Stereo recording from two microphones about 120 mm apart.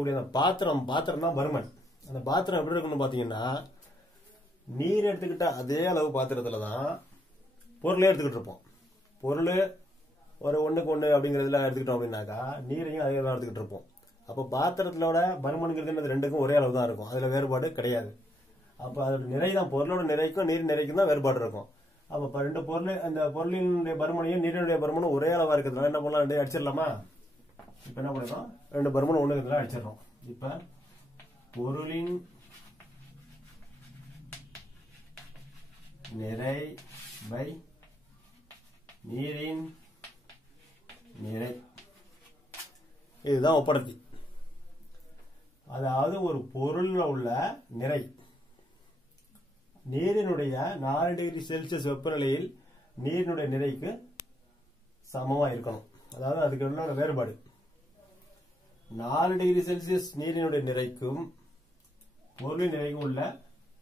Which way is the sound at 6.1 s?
15° left (ahead or behind).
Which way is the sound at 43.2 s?
35° left (ahead or behind).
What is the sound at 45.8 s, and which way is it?
Speech, 25° left (ahead or behind).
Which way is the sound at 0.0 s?
35° left (ahead or behind).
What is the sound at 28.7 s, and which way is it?
A man's voice, 20° left (ahead or behind).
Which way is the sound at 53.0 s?
30° left (ahead or behind).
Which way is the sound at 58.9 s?
35° left (ahead or behind).